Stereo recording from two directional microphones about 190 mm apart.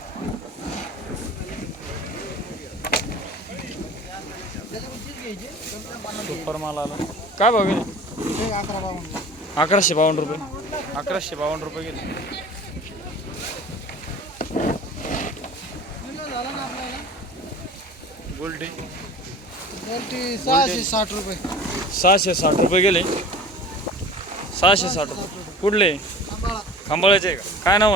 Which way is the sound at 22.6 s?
35° left (ahead or behind).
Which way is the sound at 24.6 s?
30° left (ahead or behind).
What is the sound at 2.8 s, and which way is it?
Vehicle, 50° left (ahead or behind).